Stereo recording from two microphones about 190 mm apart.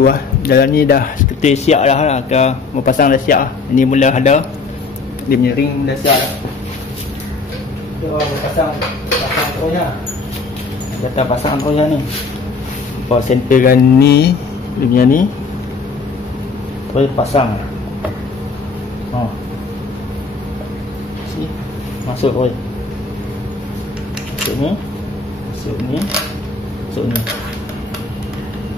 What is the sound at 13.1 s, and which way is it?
A man's voice, 40° left (ahead or behind).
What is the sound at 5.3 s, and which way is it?
A man's voice, 50° left (ahead or behind).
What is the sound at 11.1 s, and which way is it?
Speech, 35° left (ahead or behind).